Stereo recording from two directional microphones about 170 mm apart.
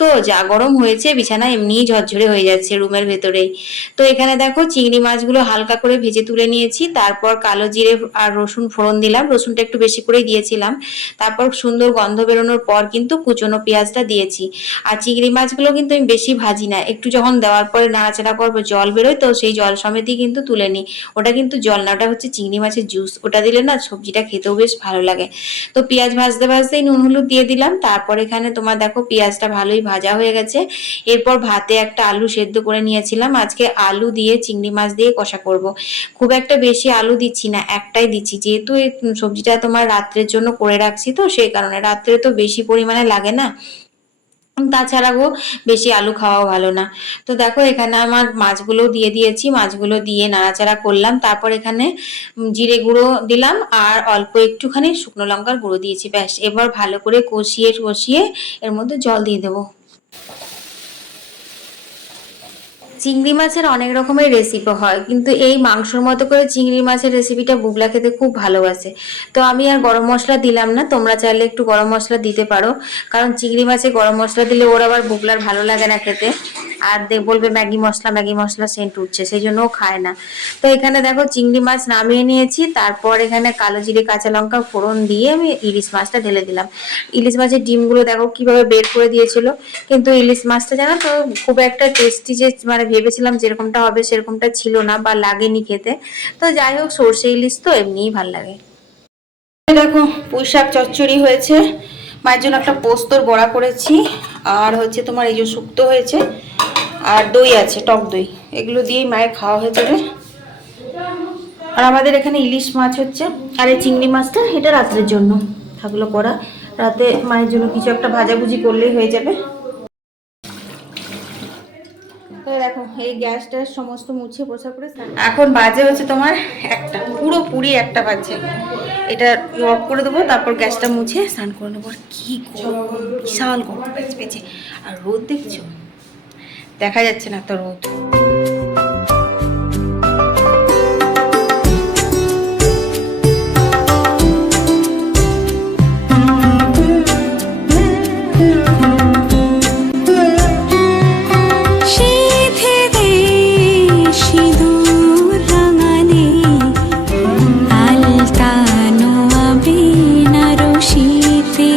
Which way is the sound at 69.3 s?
30° left (ahead or behind).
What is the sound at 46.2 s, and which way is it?
Speech, 40° left (ahead or behind).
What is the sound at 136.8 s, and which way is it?
Speech, centre (ahead or behind).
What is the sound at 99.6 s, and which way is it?
A woman's voice, 5° right (ahead or behind).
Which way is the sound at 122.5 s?
25° right (ahead or behind).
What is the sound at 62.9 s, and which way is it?
Speech, 35° left (ahead or behind).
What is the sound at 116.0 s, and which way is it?
Speech, 10° right (ahead or behind).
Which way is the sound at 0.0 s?
40° left (ahead or behind).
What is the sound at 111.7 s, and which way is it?
A woman's voice, centre (ahead or behind).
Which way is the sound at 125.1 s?
5° left (ahead or behind).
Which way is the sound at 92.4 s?
30° left (ahead or behind).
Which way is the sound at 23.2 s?
40° left (ahead or behind).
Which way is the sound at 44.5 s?
40° left (ahead or behind).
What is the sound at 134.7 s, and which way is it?
Speech, 10° right (ahead or behind).